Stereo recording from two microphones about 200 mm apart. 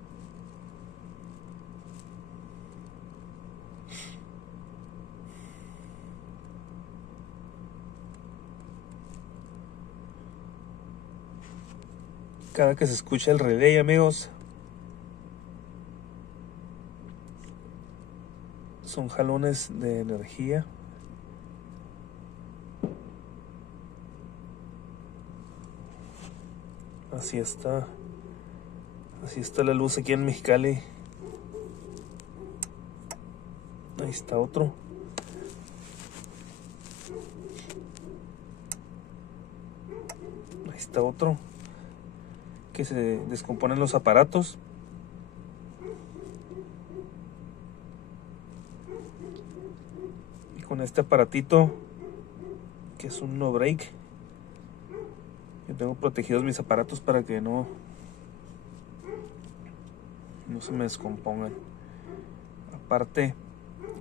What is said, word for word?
Cada que se escucha el relay, amigos, son jalones de energía. Así está. Así está la luz aquí en Mexicali. Ahí está otro. Ahí está otro. Que se descomponen los aparatos. Y con este aparatito, que es un no break, yo tengo protegidos mis aparatos para que no no se me descompongan. Aparte,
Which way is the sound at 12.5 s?
40° right (ahead or behind).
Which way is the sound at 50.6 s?
30° right (ahead or behind).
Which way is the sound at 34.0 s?
35° right (ahead or behind).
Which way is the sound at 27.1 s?
35° right (ahead or behind).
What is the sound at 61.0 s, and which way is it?
Speech, 50° right (ahead or behind).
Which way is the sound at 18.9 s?
35° right (ahead or behind).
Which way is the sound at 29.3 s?
35° right (ahead or behind).